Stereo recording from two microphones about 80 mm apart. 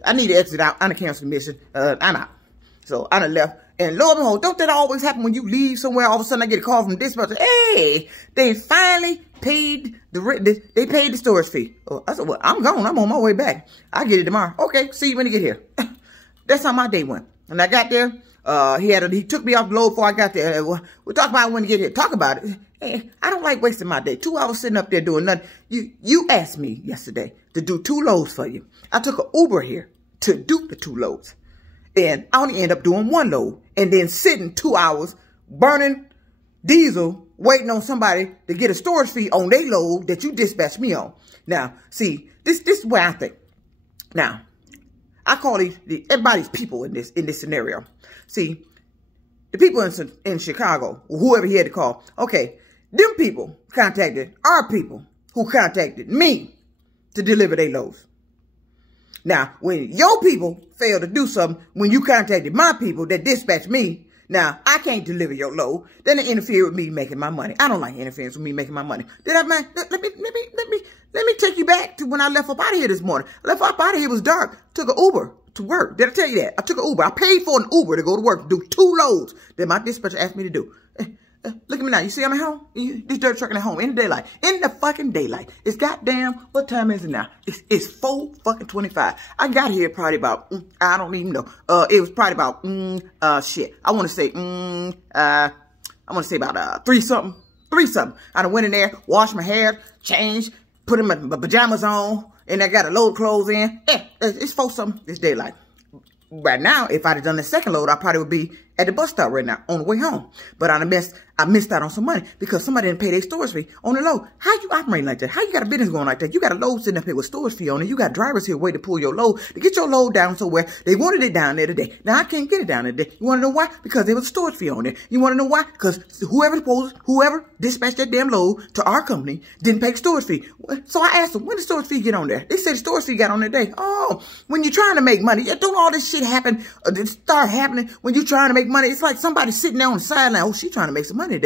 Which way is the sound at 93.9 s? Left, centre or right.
Right.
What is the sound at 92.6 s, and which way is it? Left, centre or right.
Speech, right.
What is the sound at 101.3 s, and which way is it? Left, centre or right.
Speech, right.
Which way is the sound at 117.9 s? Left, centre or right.
Right.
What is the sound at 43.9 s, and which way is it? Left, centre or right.
Clicking, right.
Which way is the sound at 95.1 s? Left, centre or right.
Right.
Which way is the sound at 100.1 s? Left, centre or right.
Right.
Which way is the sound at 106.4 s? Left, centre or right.
Right.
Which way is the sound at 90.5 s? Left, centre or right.
Right.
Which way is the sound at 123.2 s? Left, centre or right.
Right.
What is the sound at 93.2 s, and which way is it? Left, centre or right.
Speech, right.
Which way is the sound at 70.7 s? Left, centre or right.
Right.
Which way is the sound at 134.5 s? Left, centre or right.
Right.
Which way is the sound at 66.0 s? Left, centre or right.
Right.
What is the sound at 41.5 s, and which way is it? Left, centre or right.
Speech, right.